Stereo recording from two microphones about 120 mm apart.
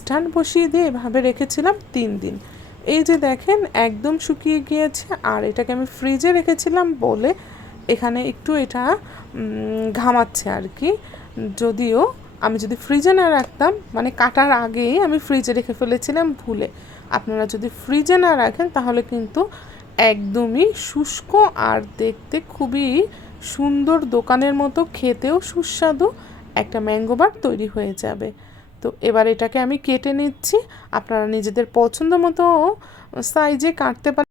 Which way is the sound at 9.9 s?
30° left (ahead or behind).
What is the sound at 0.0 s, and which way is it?
A woman's voice, 30° left (ahead or behind).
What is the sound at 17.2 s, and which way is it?
Speech, 25° left (ahead or behind).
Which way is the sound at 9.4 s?
15° left (ahead or behind).